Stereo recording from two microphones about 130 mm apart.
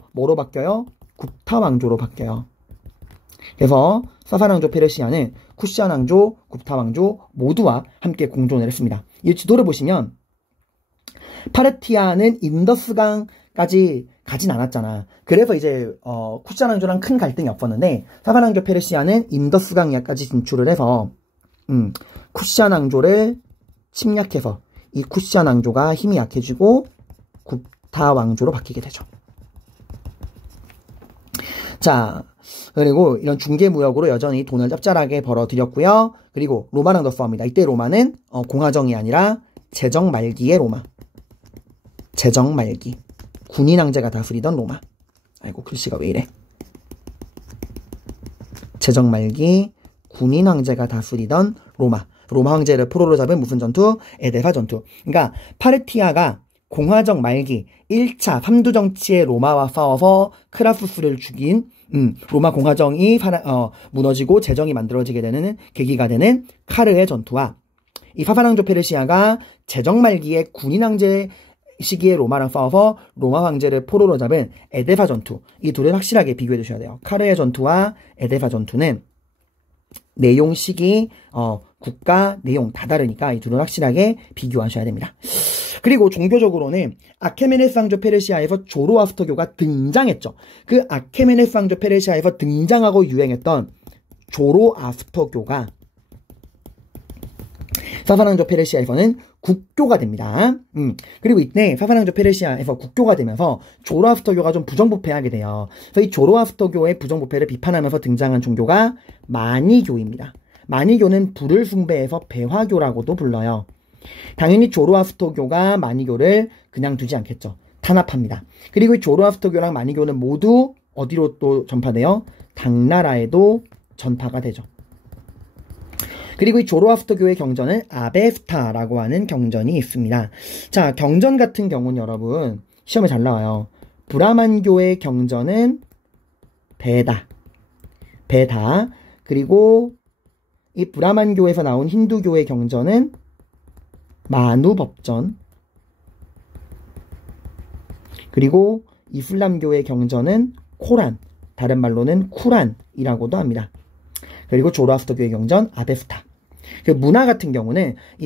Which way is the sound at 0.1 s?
35° left (ahead or behind).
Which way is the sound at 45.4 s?
35° left (ahead or behind).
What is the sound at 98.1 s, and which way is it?
Speech, 35° left (ahead or behind).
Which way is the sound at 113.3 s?
45° left (ahead or behind).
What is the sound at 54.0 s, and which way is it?
Speech, 50° left (ahead or behind).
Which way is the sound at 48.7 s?
40° left (ahead or behind).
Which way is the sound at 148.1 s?
40° left (ahead or behind).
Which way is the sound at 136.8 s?
50° left (ahead or behind).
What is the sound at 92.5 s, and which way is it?
Speech, 45° left (ahead or behind).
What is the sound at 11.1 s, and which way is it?
Speech, 35° left (ahead or behind).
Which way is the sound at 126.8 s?
35° left (ahead or behind).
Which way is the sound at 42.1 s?
45° left (ahead or behind).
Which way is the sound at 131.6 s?
40° left (ahead or behind).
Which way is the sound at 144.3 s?
45° left (ahead or behind).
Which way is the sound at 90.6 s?
55° left (ahead or behind).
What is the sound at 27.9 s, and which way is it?
Speech, 35° left (ahead or behind).